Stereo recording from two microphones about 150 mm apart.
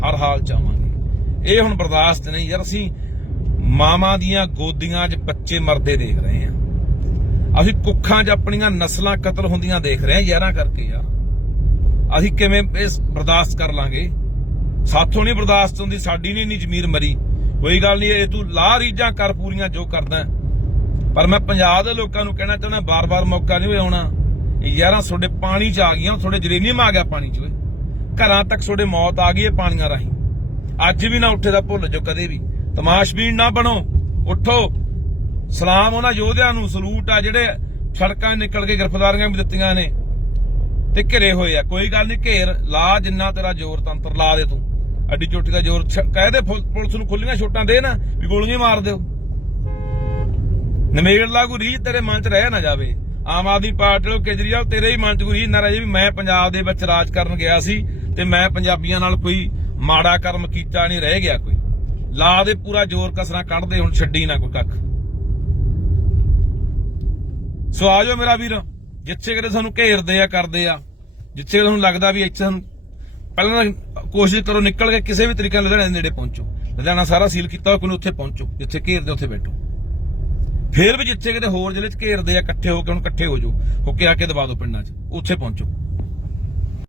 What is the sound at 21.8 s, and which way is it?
Speech, 10° right (ahead or behind).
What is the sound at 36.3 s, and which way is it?
Speech, 15° right (ahead or behind).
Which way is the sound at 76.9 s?
15° right (ahead or behind).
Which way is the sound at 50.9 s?
15° right (ahead or behind).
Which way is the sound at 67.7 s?
15° right (ahead or behind).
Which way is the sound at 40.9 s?
10° right (ahead or behind).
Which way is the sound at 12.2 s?
15° right (ahead or behind).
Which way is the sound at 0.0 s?
10° right (ahead or behind).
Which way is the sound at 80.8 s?
15° right (ahead or behind).